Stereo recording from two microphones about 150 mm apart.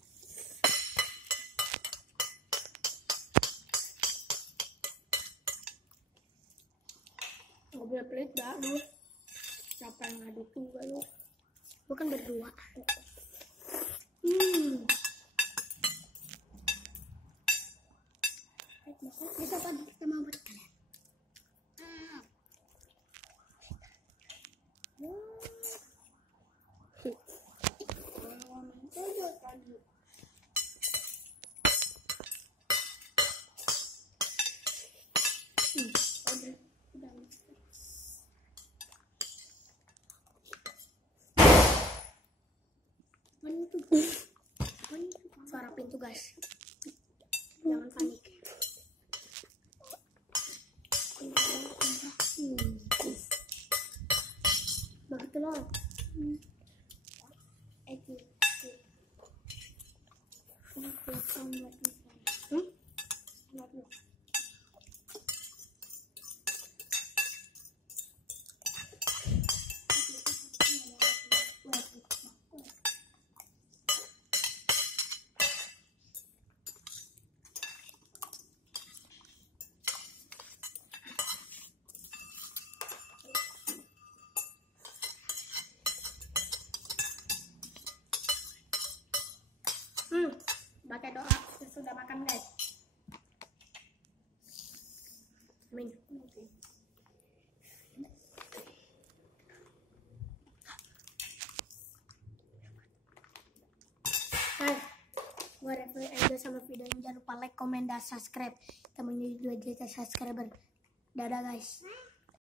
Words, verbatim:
Mobil pelit baru. Siapa yang ngaduk juga lu? Lu kan berdua. Hmm. Kita kan kita mau buat kalian. Suara pintu guys, jangan panik. Hmm. Bagi telur. Hmm. Eki. Hmm? Hmm, baca doa sesudah makan guys. Amin. Hai, gua review aja sama videonya. Jangan lupa like, komen, dan subscribe. Temennya dua juta subscriber. Dadah guys.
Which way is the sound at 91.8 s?
10° left (ahead or behind).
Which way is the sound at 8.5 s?
Centre (ahead or behind).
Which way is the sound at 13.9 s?
Centre (ahead or behind).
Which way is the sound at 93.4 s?
20° left (ahead or behind).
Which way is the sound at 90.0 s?
Centre (ahead or behind).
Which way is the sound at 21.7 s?
15° right (ahead or behind).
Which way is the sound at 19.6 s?
25° right (ahead or behind).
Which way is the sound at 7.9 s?
10° right (ahead or behind).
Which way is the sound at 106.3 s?
Centre (ahead or behind).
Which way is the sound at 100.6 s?
10° right (ahead or behind).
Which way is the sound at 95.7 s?
5° left (ahead or behind).